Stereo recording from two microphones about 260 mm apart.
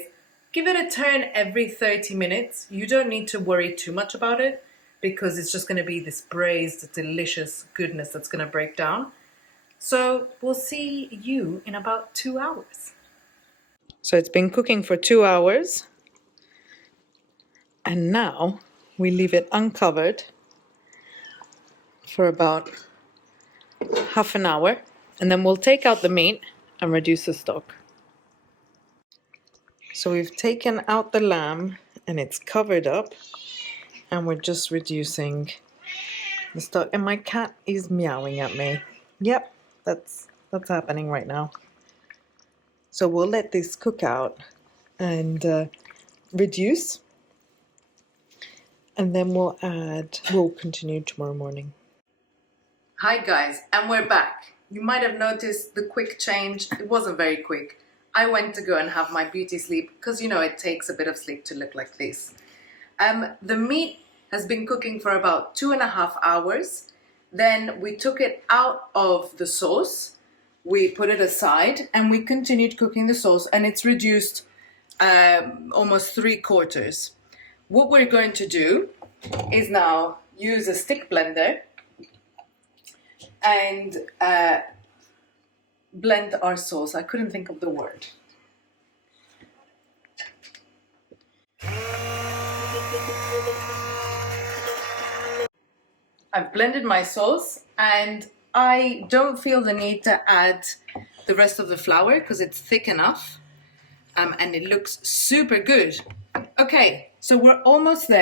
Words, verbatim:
give it a turn every thirty minutes. You don't need to worry too much about it because it's just going to be this braised, delicious goodness that's going to break down. So we'll see you in about two hours. So it's been cooking for two hours. And now we leave it uncovered for about half an hour. And then we'll take out the meat and reduce the stock. So we've taken out the lamb and it's covered up. And we're just reducing the stock. And my cat is meowing at me. Yep, that's, that's happening right now. So we'll let this cook out and uh, reduce. And then we'll add, we'll continue tomorrow morning. Hi guys, and we're back. You might have noticed the quick change. It wasn't very quick. I went to go and have my beauty sleep because, you know, it takes a bit of sleep to look like this. Um, the meat has been cooking for about two and a half hours. Then we took it out of the sauce. We put it aside and we continued cooking the sauce, and it's reduced um, almost three quarters. What we're going to do is now use a stick blender and uh, blend our sauce. I couldn't think of the word. I've blended my sauce and I don't feel the need to add the rest of the flour because it's thick enough um, and it looks super good. Okay, so we're almost there.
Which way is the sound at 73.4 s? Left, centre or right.
Left.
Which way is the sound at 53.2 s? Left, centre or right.
Centre.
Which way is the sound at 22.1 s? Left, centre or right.
Centre.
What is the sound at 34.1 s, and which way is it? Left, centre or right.
Speech, centre.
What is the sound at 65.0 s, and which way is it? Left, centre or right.
Speech, centre.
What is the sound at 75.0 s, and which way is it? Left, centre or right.
Speech, left.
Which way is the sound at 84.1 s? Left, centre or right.
Centre.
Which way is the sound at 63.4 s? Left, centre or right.
Centre.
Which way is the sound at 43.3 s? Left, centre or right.
Centre.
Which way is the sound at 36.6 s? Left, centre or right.
Centre.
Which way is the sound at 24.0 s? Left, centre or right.
Centre.